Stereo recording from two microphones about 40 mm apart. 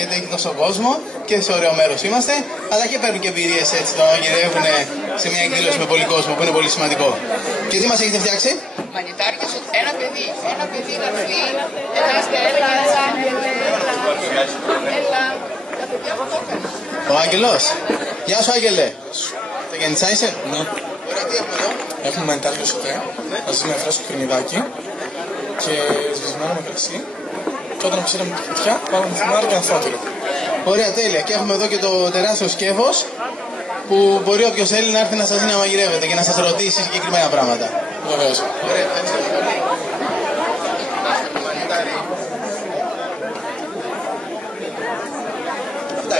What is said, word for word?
Είναι εκτός στον κόσμο και σε ωραίο μέρος είμαστε, αλλά και παίρνουν και εμπειρίες έτσι, το γυρεύουν σε μια εκδήλωση με πολύ κόσμο που είναι πολύ σημαντικό. Και τι μας έχετε φτιάξει? Μανιτάρια, ένα παιδί, ένα παιδί να φύγει, ένα αστέρα, έλα, τα παιδιά που το έκαναν. Ο Άγγελος. Γεια σου Άγγελε. Το γεννησά είσαι? Ναι. Ωραία, τι έχουμε εδώ? Έχουμε μανιτάρια σοκέ, μαζί με φρέσκο κρινιδάκι και σβησμένο με κρασί. Και όταν ψήναμε τη φωτιά, πάμε με θυμάρι και ένα φάκελο. Ωραία, τέλεια. Και έχουμε εδώ και το τεράστιο σκεύος που μπορεί όποιος θέλει να έρθει να σας δει να μαγειρεύετε και να σας ρωτήσει συγκεκριμένα πράγματα. Βεβαίως. Ωραία, ευχαριστώ πολύ.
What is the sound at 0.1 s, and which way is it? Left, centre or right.
A man's voice, left.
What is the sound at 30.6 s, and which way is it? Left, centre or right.
A man's voice, left.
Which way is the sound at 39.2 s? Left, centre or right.
Centre.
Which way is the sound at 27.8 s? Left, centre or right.
Left.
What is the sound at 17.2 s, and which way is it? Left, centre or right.
A man's voice, left.